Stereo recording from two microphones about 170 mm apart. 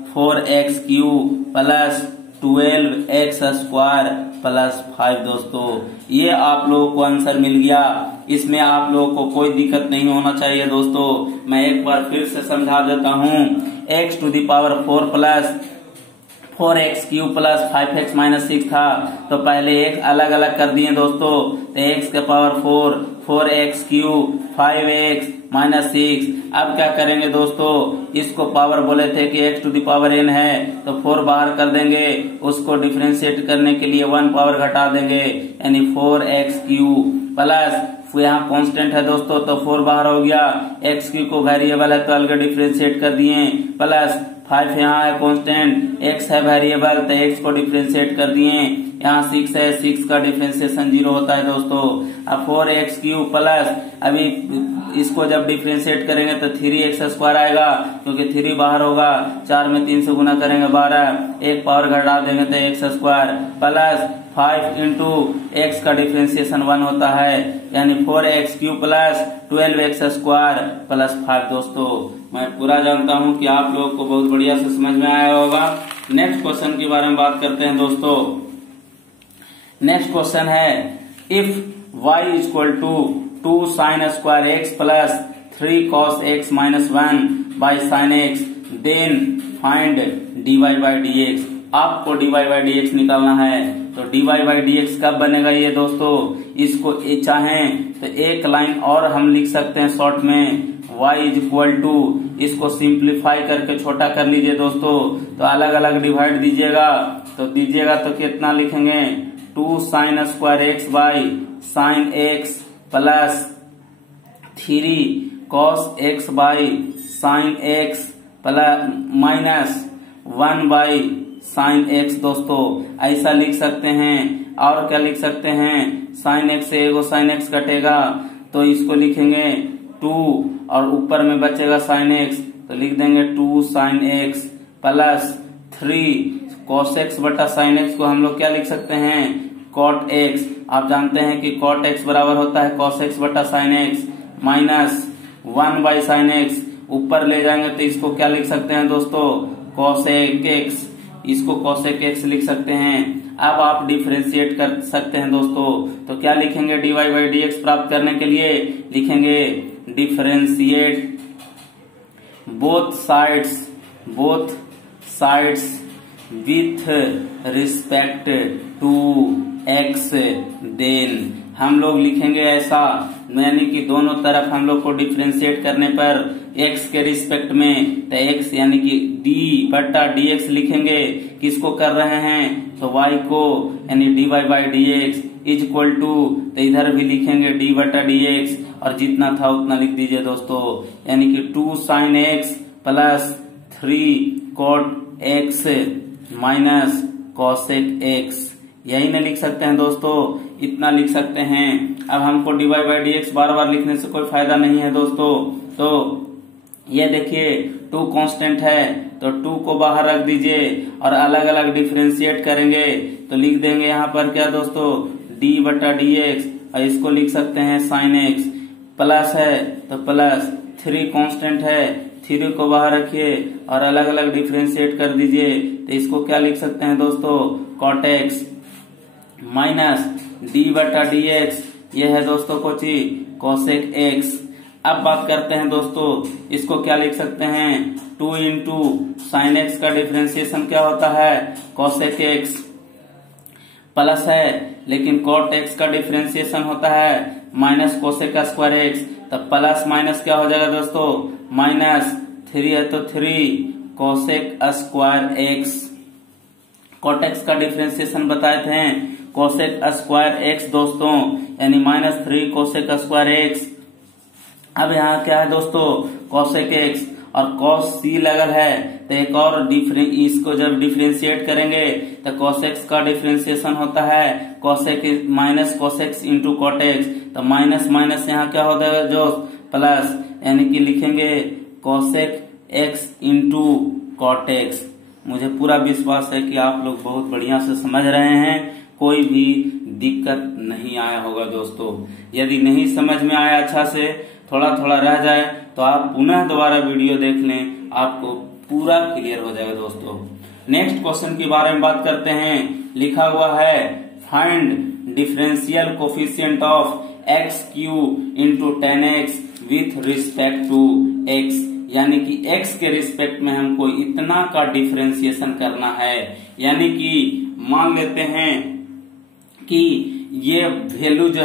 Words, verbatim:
Four x Q plus twelve x square plus five. दोस्तों ये आप लोगों को आंसर मिल गया। इसमें आप लोगों को कोई दिक्कत नहीं होना चाहिए। दोस्तों मैं एक बार फिर से समझा देता हूँ। X to the power four plus four x Q plus five x minus six था, तो पहले एक अलग अलग कर दिए दोस्तों। तो एक्स के power four, four x Q, five x minus six. अब क्या करेंगे दोस्तों, इसको पावर बोले थे कि x to the power N है, तो फोर बाहर कर देंगे। उसको डिफरेंशिएट करने के लिए वन पावर घटा देंगे, यानी फोर एक्स क्यू प्लस यहाँ कांस्टेंट है दोस्तों, तो फोर बाहर हो गया। एक्स क्यू को वेरिएबल है तो अलग डिफरेंशिएट कर दिए, प्लस फाइव यहाँ है कांस्टेंट, एक्स है वेरिएबल तो एक्स को डिफरेंशिएट कर दिए। यहाँ सिक्स है, सिक्स का डिफरेंशिएशन जीरो होता है दोस्तों। अब फोर एक्स क्यू प्लस अभी इसको जब डिफरेंशिएट करेंगे तो थ्री एक्स स्क्वायर आएगा, क्योंकि थ्री बाहर होगा। चार में तीन से गुना करेंगे बारह, एक पावर घटा देंगे तो x square plus five into x का डिफरेंशिएशन वन होता है, यानी four x Q plus twelve x square plus five. दोस्तों मैं पूरा जानता हूं कि आप लोगों को बहुत बढ़िया से समझ में आया होगा। नेक्स्ट क्वेश्चन के बारे में बात करते हैं दोस्तों। नेक्स्ट क्वेश्चन है if y is equal to to sine square x plus three cos x minus one by sine x then find D Y by D x. आपको D Y by D x निकालना है, तो D Y by D x कब बनेगा ये दोस्तों, इसको चाहें तो एक लाइन और हम लिख सकते हैं शॉर्ट में, y इज इक्वल टू, इसको सिंप्लीफाई करके छोटा कर लीजिए दोस्तों। तो अलग अलग डिवाइड दीजिएगा, तो दीजिएगा तो कितना लिखेंगे, to sine square x by sine x plus three cos x by sine x plus minus one by sine x. दोस्तों ऐसा लिख सकते हैं। और क्या लिख सकते हैं, साइन एक्स से एगो साइन एक्स कटेगा तो इसको लिखेंगे टू, और ऊपर में बचेगा साइन एक्स तो लिख देंगे to sine x plus three cos x बटा साइन एक्स को हम लोग क्या लिख सकते हैं, कॉट एक्स। आप जानते हैं कि कॉट एक्स बराबर होता है कॉस एक्स बटा sine x minus one by sine x. ऊपर ले जाएंगे तो इसको क्या लिख सकते हैं दोस्तों, कॉसेक एक्स, इसको कॉसेक एक्स लिख सकते हैं। अब आप डिफरेंशिएट कर सकते हैं दोस्तों, तो क्या लिखेंगे, D Y by D x प्राप्त करने के लिए लिखेंगे differentiate both sides both sides with respect to x, then हम लोग लिखेंगे ऐसा, यानी कि दोनों तरफ हम लोग को डिफ्रेंशिएट करने पर x के रिस्पेक्ट में तो x यानी कि d बट्टा dx लिखेंगे। किसको कर रहे हैं तो y को, यानी dy by D x is equal to, तो इधर भी लिखेंगे d बट्टा dx और जितना था उतना लिख दीजिए दोस्तों, यानी कि to sine x plus three cot x minus cosec x, यही ना लिख सकते हैं दोस्तों, इतना लिख सकते हैं। अब हमको D Y by D x बार बार लिखने से कोई फायदा नहीं है दोस्तों। तो ये देखिए टू कांस्टेंट है तो टू को बाहर रख दीजिए और अलग अलग डिफरेंशिएट करेंगे तो लिख देंगे यहाँ पर क्या दोस्तों, डी बटा डी एक्स, और इसको लिख सकते हैं साइन एक्स, प्लस है तो प्लस थ्री कांस्टेंट है, थ्री को बाहर रखिए और अलग अलग डिफरेंशिएट कर दीजिए तो इसको क्या लिख सकते हैं दोस्तों, कॉट एक्स माइनस डी बटा डी एक्स, ये है दोस्तों कोची कोसेक एक्स। अब बात करते हैं दोस्तों, इसको क्या लिख सकते हैं, टू इंटू साइन एक्स का डिफरेंशिएशन क्या होता है, कोसेक एक्स, प्लस है लेकिन कॉट एक्स का डिफरेंशिएशन होता है माइनस कोसेक का स्क्वायर एक्स, तो प्लस माइनस क्या हो जाएगा दोस्तों, माइनस थ्री है तो three cosec square x. Cot x का डिफरेंशिएशन बताए थे कोसेक स्क्वायर एक्स दोस्तों, यानी minus three cosec square x. अब यहाँ क्या है दोस्तों, कोसेक एक्स और कॉस सी लगल है तो एक और डिफरेंस, इसको जब डिफरेंशिएट करेंगे तो कोसेक्स का डिफरेंशिएशन होता है cosec minus कोसेक्स into cot x, तो माइनस माइनस यहाँ क्या हो जाएगा जो प्लस, यानी कि लिखेंगे cosec x into cot x. मुझे पूरा विश्वास है कि आप लोग बहुत बढ़िया से समझ रहे हैं, कोई भी दिक्कत नहीं आया होगा दोस्तों। यदि नहीं समझ में आया अच्छा से, थोड़ा थोड़ा रह जाए तो आप पुनः दोबारा वीडियो देख लें, आपको पूरा क्लियर हो जाएगा दोस्तों। नेक्स्ट क्वेश्चन के बारे में बात करते हैं। लिखा हुआ है find differential coefficient of x Q into ten x with respect to x, यानी कि x के रिस्पेक्ट में हमको इतना का डिफरेंशिएशन करना है। यानी कि मान लेते हैं कि ये वैल्यू जो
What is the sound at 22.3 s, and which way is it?
Speech, 15° left (ahead or behind).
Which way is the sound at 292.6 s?
30° left (ahead or behind).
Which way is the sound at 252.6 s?
25° left (ahead or behind).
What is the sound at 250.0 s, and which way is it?
A man's voice, 25° left (ahead or behind).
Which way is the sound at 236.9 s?
25° left (ahead or behind).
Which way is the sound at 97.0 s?
15° left (ahead or behind).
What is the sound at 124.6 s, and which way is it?
A man's voice, 20° left (ahead or behind).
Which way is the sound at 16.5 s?
15° left (ahead or behind).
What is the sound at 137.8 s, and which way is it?
A man's voice, 20° left (ahead or behind).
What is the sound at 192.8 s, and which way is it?
A man's voice, 20° left (ahead or behind).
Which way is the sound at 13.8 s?
15° left (ahead or behind).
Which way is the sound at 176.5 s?
25° left (ahead or behind).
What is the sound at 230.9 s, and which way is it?
A man's voice, 25° left (ahead or behind).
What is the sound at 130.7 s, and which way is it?
A man's voice, 20° left (ahead or behind).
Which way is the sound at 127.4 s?
20° left (ahead or behind).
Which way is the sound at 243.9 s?
30° left (ahead or behind).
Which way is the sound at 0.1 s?
20° left (ahead or behind).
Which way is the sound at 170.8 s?
25° left (ahead or behind).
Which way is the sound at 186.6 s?
25° left (ahead or behind).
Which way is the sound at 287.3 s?
10° left (ahead or behind).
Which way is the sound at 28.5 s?
20° left (ahead or behind).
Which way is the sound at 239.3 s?
25° left (ahead or behind).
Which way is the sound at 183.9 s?
20° left (ahead or behind).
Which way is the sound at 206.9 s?
25° left (ahead or behind).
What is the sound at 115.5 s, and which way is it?
A man's voice, 20° left (ahead or behind).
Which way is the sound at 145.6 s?
20° left (ahead or behind).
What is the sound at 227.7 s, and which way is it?
A man's voice, 25° left (ahead or behind).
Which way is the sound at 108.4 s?
20° left (ahead or behind).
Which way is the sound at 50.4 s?
20° left (ahead or behind).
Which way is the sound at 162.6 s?
20° left (ahead or behind).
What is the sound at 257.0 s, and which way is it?
A man's voice, 20° left (ahead or behind).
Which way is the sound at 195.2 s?
20° left (ahead or behind).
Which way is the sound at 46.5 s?
20° left (ahead or behind).